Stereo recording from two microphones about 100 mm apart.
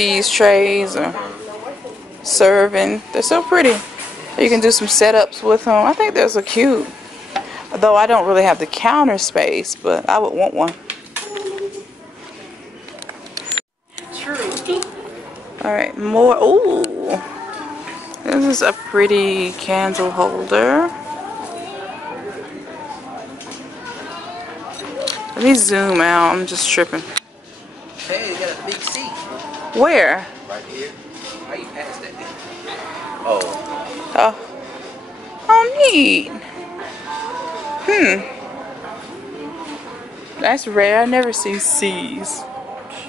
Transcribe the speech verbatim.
These trays are serving. They're so pretty. You can do some setups with them. I think those are cute. Though I don't really have the counter space, but I would want one. True. Alright, more. Ooh. This is a pretty candle holder. Let me zoom out. I'm just tripping. Hey, you got a big seat. Where? Right here. How you pass that thing? Oh. Oh. Oh, neat. Hmm. That's rare. I never see C's.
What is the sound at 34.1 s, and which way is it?
A man's voice, centre (ahead or behind).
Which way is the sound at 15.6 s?
5° right (ahead or behind).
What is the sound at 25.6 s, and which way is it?
A woman's voice, centre (ahead or behind).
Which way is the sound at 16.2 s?
15° right (ahead or behind).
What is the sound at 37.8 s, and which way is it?
Speech, centre (ahead or behind).